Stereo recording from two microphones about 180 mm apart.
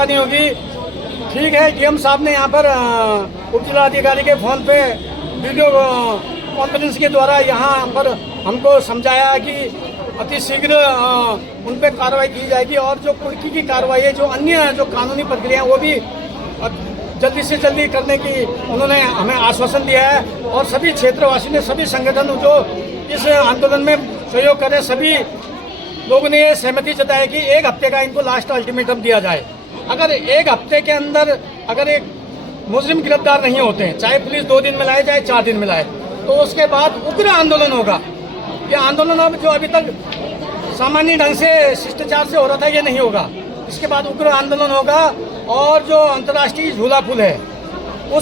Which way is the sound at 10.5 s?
20° right (ahead or behind).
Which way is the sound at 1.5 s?
20° right (ahead or behind).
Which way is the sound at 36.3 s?
15° right (ahead or behind).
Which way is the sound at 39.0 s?
30° right (ahead or behind).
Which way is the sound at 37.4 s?
30° right (ahead or behind).